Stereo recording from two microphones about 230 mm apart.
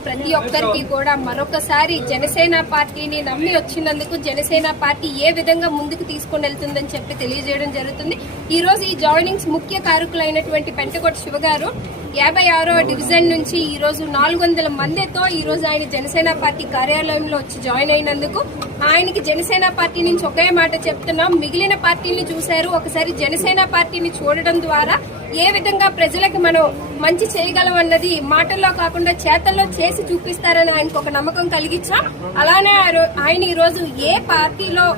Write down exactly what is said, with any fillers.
ప్రతి ఒక్కరికి కూడా మరొకసారి జనసేన పార్టీని నమ్మి వచ్చినందుకు జనసేన పార్టీ ఏ విధంగా ముందుకు తీసుకుని వెళ్తుందని చెప్పి తెలియజేయడం జరుగుతుంది. ఈ రోజు ఈ జాయినింగ్స్ ముఖ్య కారకులైనటువంటి పెంటకోట శివ గారు యాభై ఆరో డివిజన్ నుంచి ఈ రోజు నాలుగు వందల మందితో ఈ రోజు ఆయన జనసేన పార్టీ కార్యాలయంలో వచ్చి జాయిన్ అయినందుకు ఆయనకి జనసేన పార్టీ నుంచి ఒకే మాట చెప్తున్నాం. మిగిలిన పార్టీని చూశారు, ఒకసారి జనసేన పార్టీని చూడడం ద్వారా ఏ విధంగా ప్రజలకు మనం మంచి చేయగలం అన్నది మాటల్లో కాకుండా చేతల్లో చేసి చూపిస్తారని ఆయనకు ఒక నమ్మకం కలిగించాం. అలానే ఆయన ఈ రోజు ఏ పార్టీలో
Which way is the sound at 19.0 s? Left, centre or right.
Left.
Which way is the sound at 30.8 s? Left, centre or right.
Centre.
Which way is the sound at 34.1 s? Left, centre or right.
Left.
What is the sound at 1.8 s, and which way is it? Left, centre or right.
A woman's voice, left.